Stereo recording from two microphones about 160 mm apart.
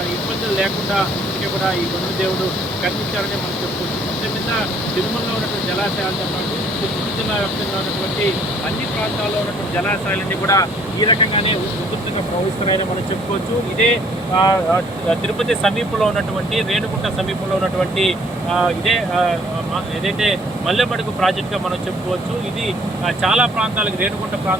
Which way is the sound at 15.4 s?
5° left (ahead or behind).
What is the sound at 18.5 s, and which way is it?
Speech, centre (ahead or behind).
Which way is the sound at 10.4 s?
20° left (ahead or behind).